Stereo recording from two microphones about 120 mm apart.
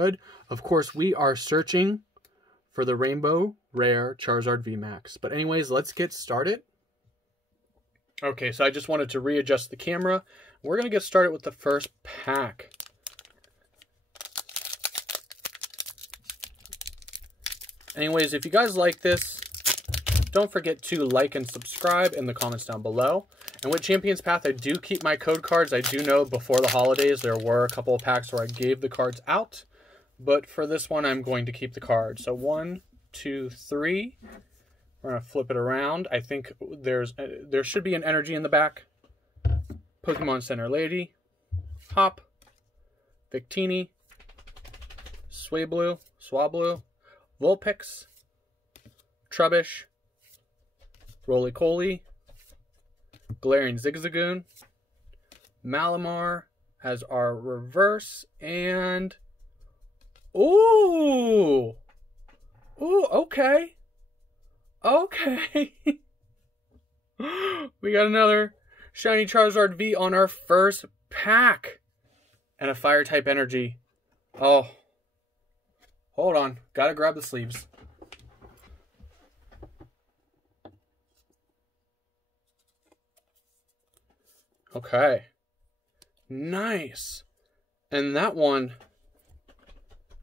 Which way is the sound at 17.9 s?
10° right (ahead or behind).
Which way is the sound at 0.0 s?
35° right (ahead or behind).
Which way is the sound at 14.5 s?
10° left (ahead or behind).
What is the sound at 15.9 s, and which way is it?
Computer keyboard, centre (ahead or behind).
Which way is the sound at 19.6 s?
Centre (ahead or behind).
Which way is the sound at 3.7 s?
40° right (ahead or behind).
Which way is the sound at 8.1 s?
5° right (ahead or behind).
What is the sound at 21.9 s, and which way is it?
Speech, 15° right (ahead or behind).